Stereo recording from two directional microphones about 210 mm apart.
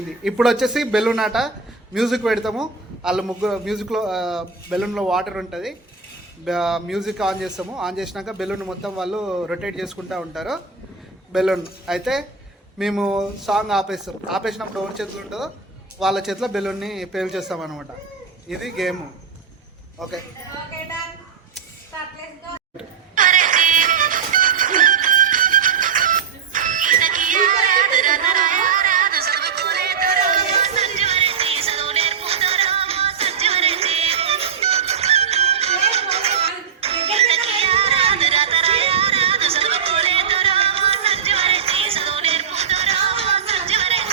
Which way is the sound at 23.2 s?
40° right (ahead or behind).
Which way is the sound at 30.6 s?
30° right (ahead or behind).